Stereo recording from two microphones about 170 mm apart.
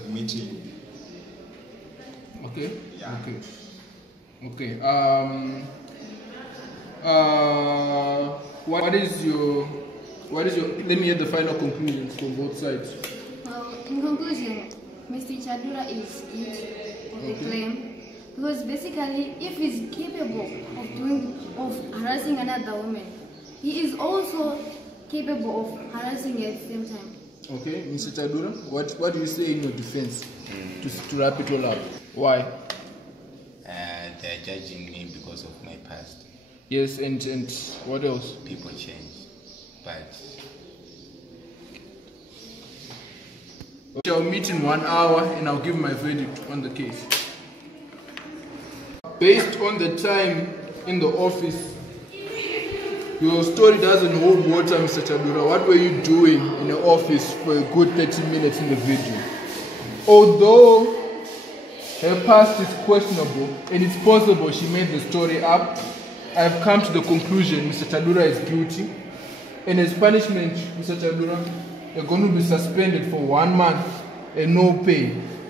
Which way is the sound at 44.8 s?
Centre (ahead or behind).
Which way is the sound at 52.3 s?
25° left (ahead or behind).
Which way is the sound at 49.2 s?
10° left (ahead or behind).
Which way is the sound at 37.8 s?
50° left (ahead or behind).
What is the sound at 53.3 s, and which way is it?
A man's voice, 15° left (ahead or behind).